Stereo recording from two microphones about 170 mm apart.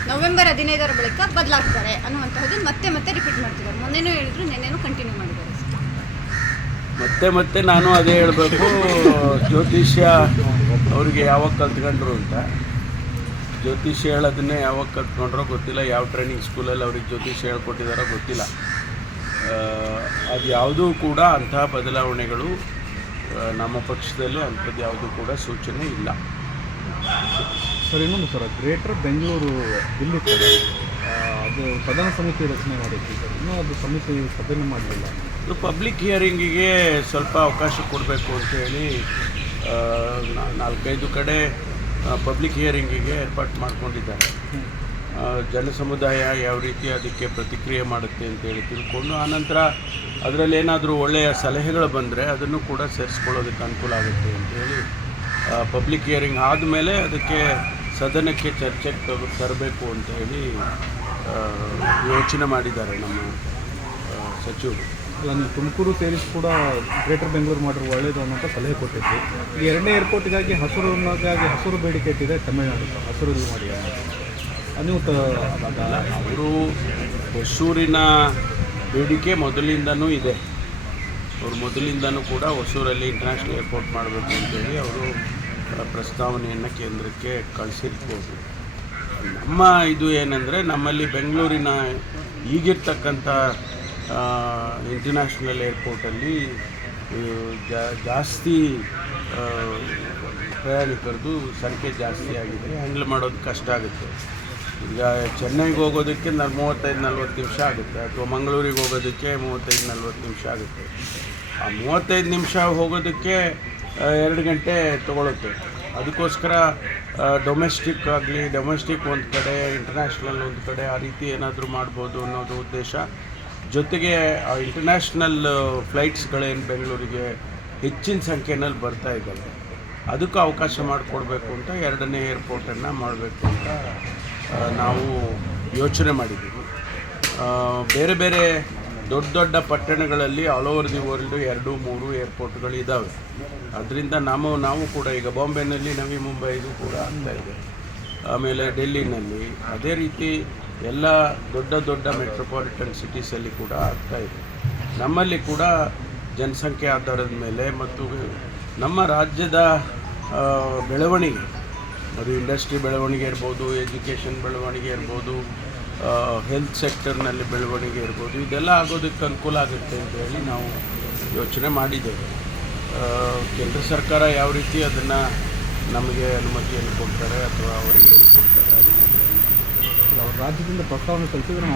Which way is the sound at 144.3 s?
5° left (ahead or behind).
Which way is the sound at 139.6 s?
30° left (ahead or behind).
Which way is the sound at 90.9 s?
40° left (ahead or behind).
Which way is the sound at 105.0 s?
30° left (ahead or behind).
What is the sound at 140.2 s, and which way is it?
Speech, 10° left (ahead or behind).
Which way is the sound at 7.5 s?
35° left (ahead or behind).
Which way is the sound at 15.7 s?
35° left (ahead or behind).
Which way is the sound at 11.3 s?
15° left (ahead or behind).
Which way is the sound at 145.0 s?
20° left (ahead or behind).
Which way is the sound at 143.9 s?
30° left (ahead or behind).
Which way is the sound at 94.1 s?
10° left (ahead or behind).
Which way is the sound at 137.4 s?
10° left (ahead or behind).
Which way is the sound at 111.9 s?
10° left (ahead or behind).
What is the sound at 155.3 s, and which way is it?
Speech, 40° left (ahead or behind).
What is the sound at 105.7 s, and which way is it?
Speech, 5° left (ahead or behind).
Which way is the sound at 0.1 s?
40° left (ahead or behind).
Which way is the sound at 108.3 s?
5° left (ahead or behind).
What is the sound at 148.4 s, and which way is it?
Speech, 35° left (ahead or behind).